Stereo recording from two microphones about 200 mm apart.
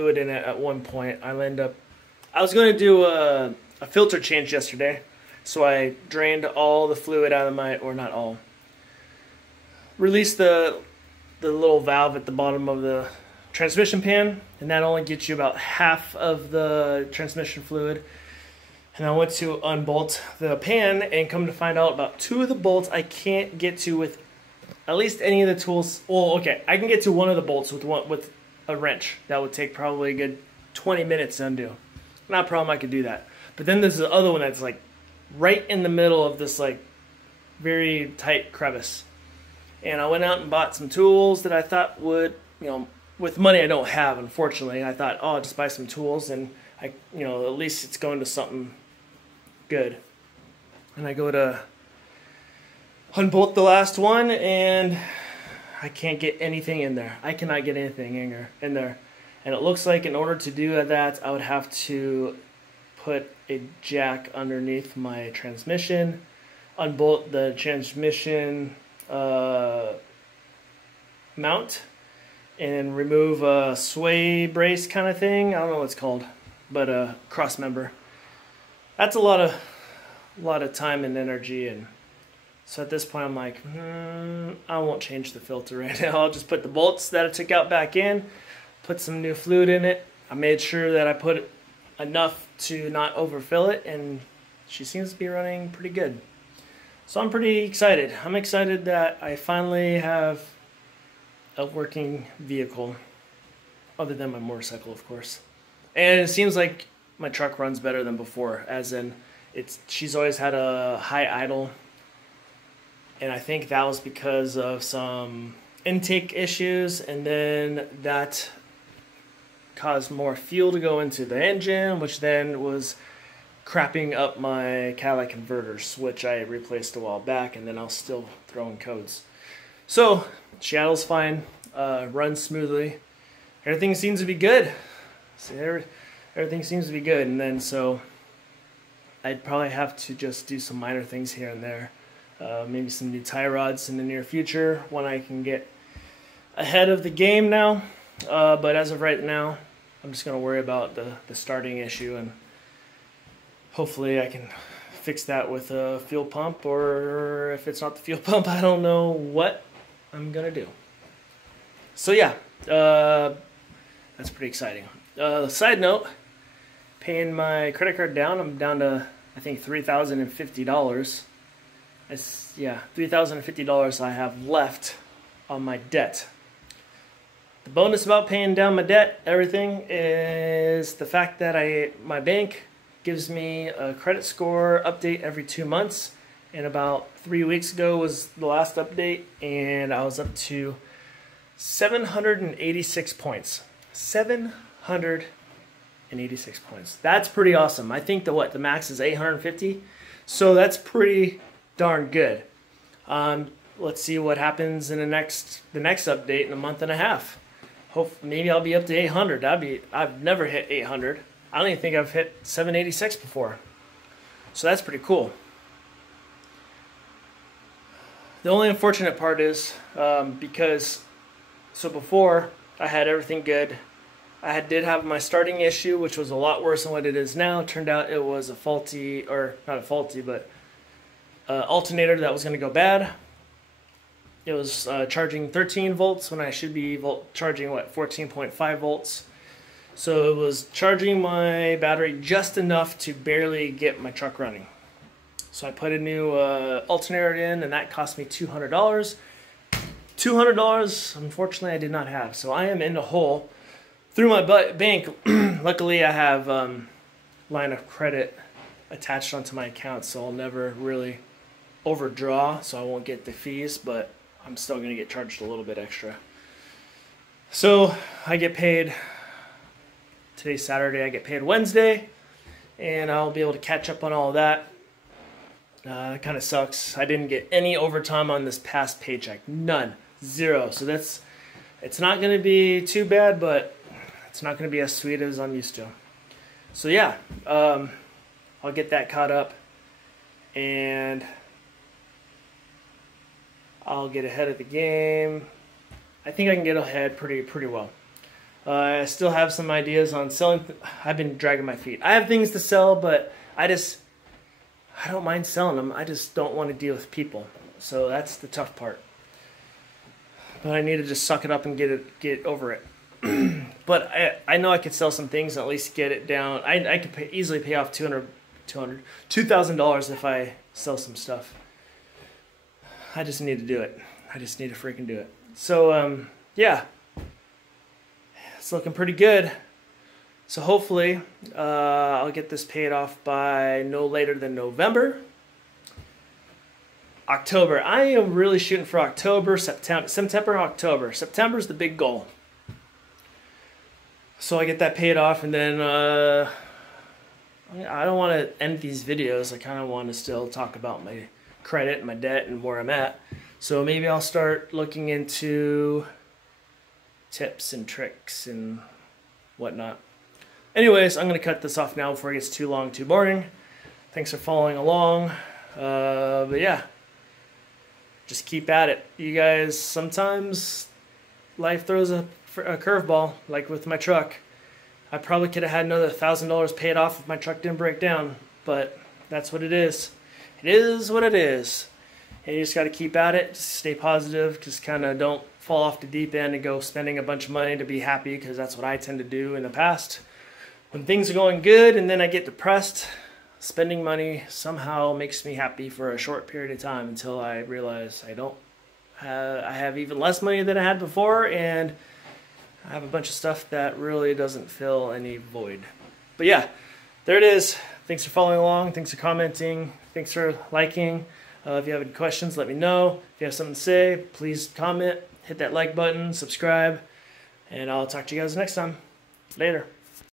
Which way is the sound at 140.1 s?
5° left (ahead or behind).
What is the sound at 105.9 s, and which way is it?
Speech, centre (ahead or behind).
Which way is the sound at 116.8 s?
Centre (ahead or behind).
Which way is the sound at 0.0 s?
Centre (ahead or behind).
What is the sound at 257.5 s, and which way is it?
Speech, centre (ahead or behind).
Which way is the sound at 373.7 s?
Centre (ahead or behind).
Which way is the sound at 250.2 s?
5° right (ahead or behind).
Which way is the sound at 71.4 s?
10° right (ahead or behind).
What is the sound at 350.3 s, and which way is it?
Speech, centre (ahead or behind).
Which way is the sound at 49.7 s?
5° right (ahead or behind).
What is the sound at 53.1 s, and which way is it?
Speech, 5° right (ahead or behind).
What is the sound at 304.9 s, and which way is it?
Speech, 5° right (ahead or behind).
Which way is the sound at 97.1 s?
5° right (ahead or behind).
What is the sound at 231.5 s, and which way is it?
Speech, centre (ahead or behind).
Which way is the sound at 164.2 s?
Centre (ahead or behind).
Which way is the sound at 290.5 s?
10° right (ahead or behind).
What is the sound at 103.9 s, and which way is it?
Speech, centre (ahead or behind).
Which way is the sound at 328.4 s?
Centre (ahead or behind).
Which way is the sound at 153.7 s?
Centre (ahead or behind).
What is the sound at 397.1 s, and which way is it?
Speech, centre (ahead or behind).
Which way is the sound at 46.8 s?
Centre (ahead or behind).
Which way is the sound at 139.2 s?
5° left (ahead or behind).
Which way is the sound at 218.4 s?
Centre (ahead or behind).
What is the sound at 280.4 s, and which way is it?
Speech, 5° right (ahead or behind).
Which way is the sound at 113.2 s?
Centre (ahead or behind).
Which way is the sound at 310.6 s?
5° right (ahead or behind).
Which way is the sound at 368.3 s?
Centre (ahead or behind).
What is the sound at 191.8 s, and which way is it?
Speech, 5° right (ahead or behind).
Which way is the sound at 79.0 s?
Centre (ahead or behind).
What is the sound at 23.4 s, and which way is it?
A man's voice, centre (ahead or behind).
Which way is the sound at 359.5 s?
Centre (ahead or behind).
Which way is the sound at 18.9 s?
Centre (ahead or behind).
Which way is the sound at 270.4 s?
Centre (ahead or behind).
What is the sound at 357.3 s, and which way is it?
Speech, centre (ahead or behind).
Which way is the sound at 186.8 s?
5° right (ahead or behind).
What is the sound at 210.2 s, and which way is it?
Speech, 5° right (ahead or behind).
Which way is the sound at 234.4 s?
5° left (ahead or behind).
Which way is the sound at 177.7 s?
5° right (ahead or behind).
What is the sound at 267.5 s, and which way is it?
Speech, centre (ahead or behind).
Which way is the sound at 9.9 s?
Centre (ahead or behind).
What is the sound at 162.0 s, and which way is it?
Speech, centre (ahead or behind).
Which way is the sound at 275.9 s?
5° left (ahead or behind).